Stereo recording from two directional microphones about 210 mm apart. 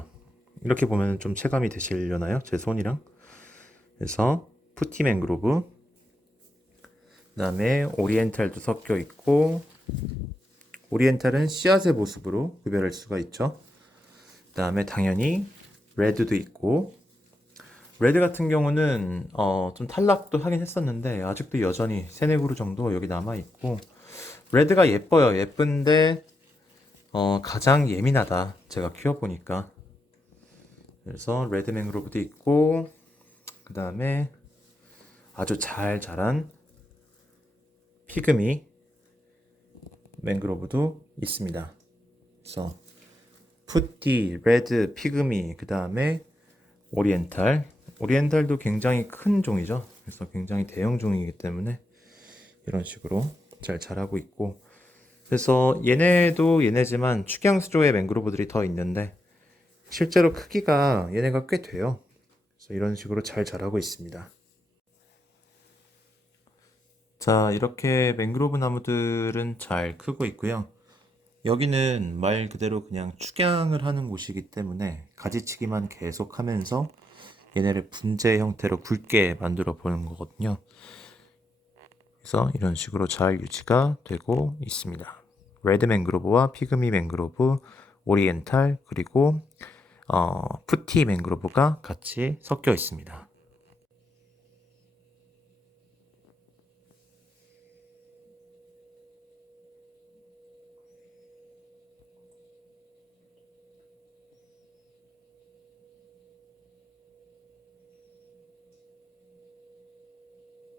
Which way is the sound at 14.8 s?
5° left (ahead or behind).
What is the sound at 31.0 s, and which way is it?
A man's voice, 5° left (ahead or behind).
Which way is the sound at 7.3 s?
Centre (ahead or behind).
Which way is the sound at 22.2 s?
10° left (ahead or behind).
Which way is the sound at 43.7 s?
10° right (ahead or behind).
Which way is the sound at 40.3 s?
10° right (ahead or behind).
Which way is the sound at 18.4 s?
Centre (ahead or behind).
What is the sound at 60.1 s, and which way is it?
Speech, centre (ahead or behind).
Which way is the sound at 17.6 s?
5° left (ahead or behind).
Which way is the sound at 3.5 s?
5° left (ahead or behind).